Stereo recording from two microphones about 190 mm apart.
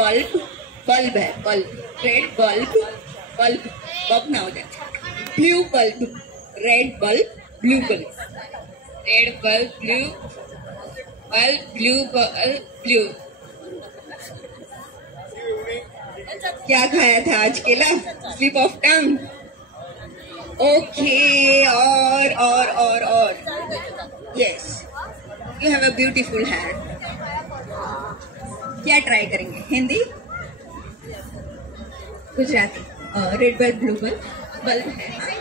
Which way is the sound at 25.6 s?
60° right (ahead or behind).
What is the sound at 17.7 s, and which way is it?
A woman's voice, 35° right (ahead or behind).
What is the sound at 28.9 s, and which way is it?
A woman's voice, 60° right (ahead or behind).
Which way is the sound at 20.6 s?
55° right (ahead or behind).